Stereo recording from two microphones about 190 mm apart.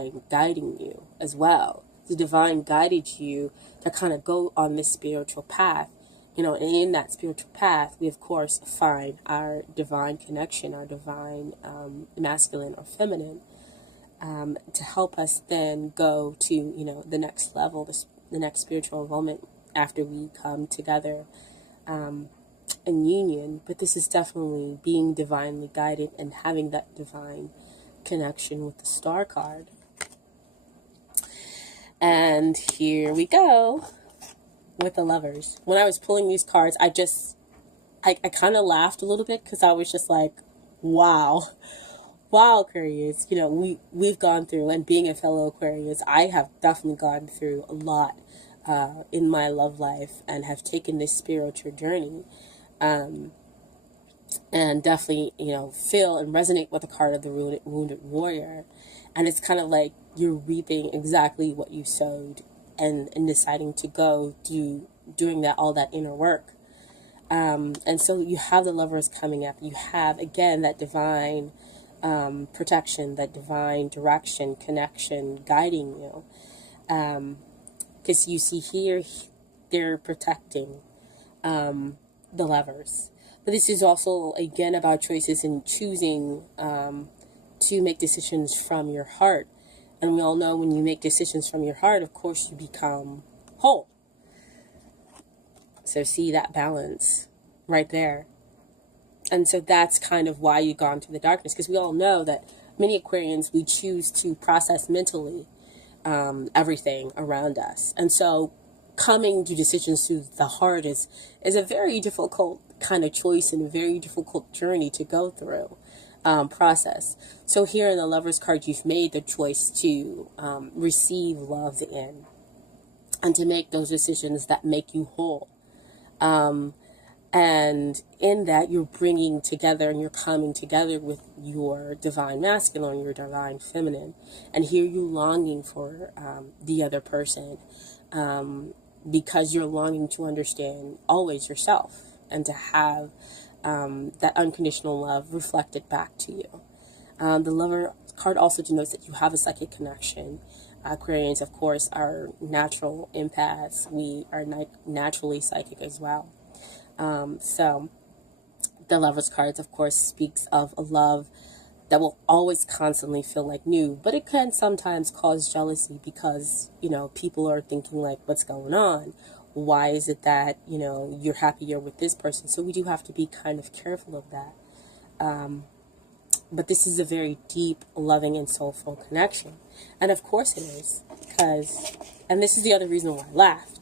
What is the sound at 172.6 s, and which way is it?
A woman's voice, 60° right (ahead or behind).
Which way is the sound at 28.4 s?
20° right (ahead or behind).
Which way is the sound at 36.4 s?
25° right (ahead or behind).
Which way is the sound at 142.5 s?
60° right (ahead or behind).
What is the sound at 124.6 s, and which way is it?
A woman's voice, 65° right (ahead or behind).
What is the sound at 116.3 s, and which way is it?
A woman's voice, 60° right (ahead or behind).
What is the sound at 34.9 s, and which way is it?
Speech, 55° right (ahead or behind).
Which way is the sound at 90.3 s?
60° right (ahead or behind).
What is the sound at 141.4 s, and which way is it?
Speech, 25° right (ahead or behind).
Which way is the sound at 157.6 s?
55° right (ahead or behind).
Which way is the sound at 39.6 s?
60° right (ahead or behind).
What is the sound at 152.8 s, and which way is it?
Speech, 60° right (ahead or behind).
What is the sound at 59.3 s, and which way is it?
A woman's voice, 60° right (ahead or behind).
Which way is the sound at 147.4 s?
20° right (ahead or behind).